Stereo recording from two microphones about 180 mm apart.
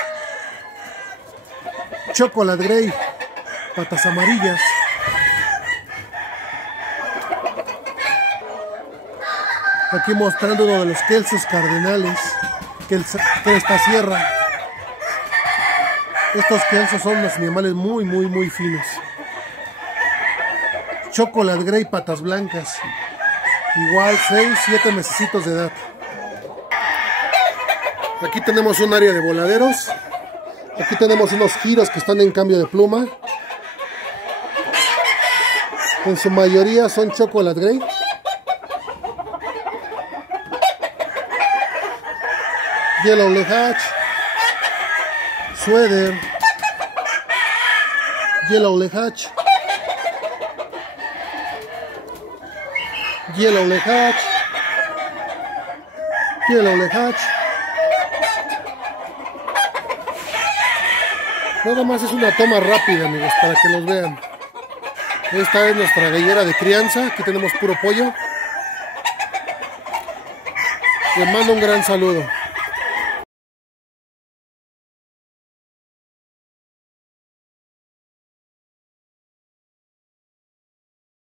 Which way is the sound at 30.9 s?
20° right (ahead or behind).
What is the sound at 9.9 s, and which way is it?
Chicken, 10° right (ahead or behind).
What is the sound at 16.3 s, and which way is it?
Chicken, 15° right (ahead or behind).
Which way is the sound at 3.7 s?
15° right (ahead or behind).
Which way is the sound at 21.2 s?
15° right (ahead or behind).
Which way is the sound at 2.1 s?
20° right (ahead or behind).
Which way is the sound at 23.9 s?
15° right (ahead or behind).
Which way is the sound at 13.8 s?
20° right (ahead or behind).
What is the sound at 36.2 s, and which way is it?
Speech, 20° right (ahead or behind).